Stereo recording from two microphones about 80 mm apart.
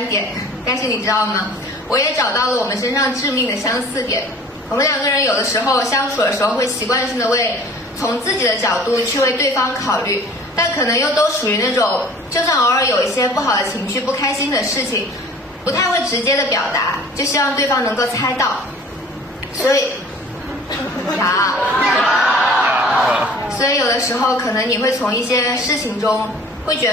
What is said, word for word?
点，但是你知道吗？我也找到了我们身上致命的相似点。我们两个人有的时候相处的时候会习惯性的为从自己的角度去为对方考虑，但可能又都属于那种就算偶尔有一些不好的情绪、不开心的事情，不太会直接的表达，就希望对方能够猜到。所以啥？所以有的时候可能你会从一些事情中会觉得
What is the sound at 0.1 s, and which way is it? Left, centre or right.
A woman's voice, left.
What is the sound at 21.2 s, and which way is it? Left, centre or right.
A woman's voice, left.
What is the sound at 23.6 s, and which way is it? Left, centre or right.
A woman's voice, left.